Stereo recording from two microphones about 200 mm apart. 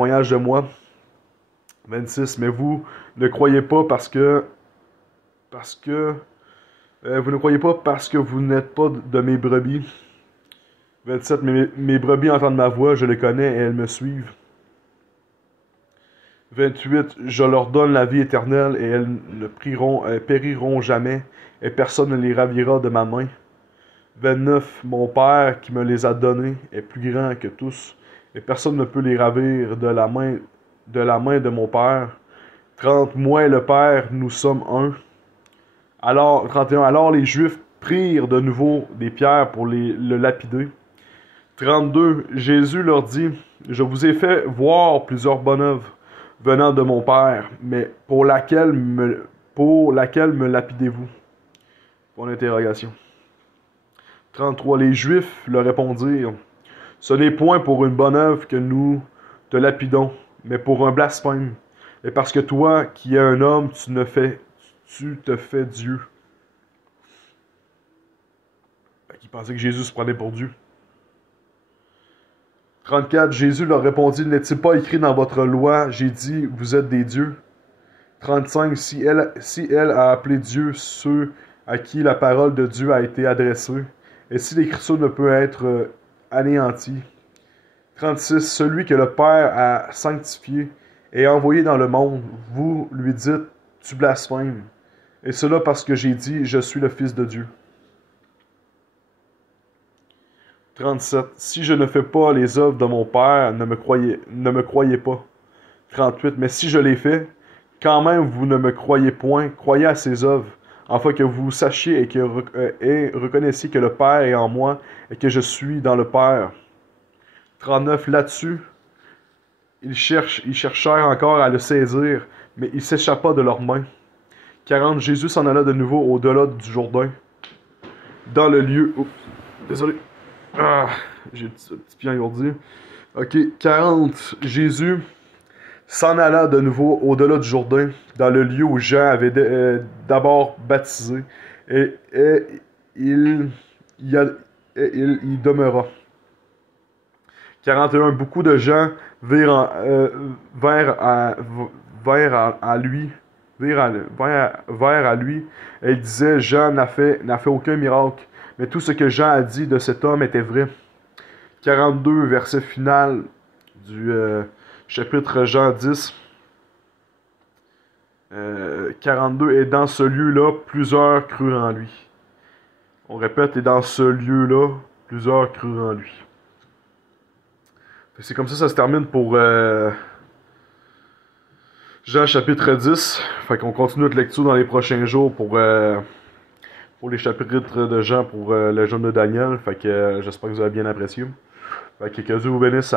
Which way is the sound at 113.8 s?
15° right (ahead or behind).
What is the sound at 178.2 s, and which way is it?
Speech, 20° right (ahead or behind).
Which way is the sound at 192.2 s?
10° left (ahead or behind).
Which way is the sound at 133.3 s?
25° right (ahead or behind).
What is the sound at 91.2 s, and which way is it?
Speech, centre (ahead or behind).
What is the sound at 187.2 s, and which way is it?
Speech, 20° right (ahead or behind).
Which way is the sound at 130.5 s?
5° right (ahead or behind).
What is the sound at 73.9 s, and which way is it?
Speech, 20° right (ahead or behind).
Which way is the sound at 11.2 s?
15° right (ahead or behind).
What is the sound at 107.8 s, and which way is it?
Speech, 15° right (ahead or behind).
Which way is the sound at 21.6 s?
15° right (ahead or behind).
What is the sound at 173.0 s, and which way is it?
Speech, 20° right (ahead or behind).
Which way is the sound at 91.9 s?
20° right (ahead or behind).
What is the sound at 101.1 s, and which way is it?
Speech, 15° right (ahead or behind).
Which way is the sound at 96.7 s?
Centre (ahead or behind).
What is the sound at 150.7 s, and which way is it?
Speech, 20° right (ahead or behind).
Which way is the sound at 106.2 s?
15° right (ahead or behind).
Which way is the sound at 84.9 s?
Centre (ahead or behind).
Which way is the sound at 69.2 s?
15° right (ahead or behind).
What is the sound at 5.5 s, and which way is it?
Speech, 15° right (ahead or behind).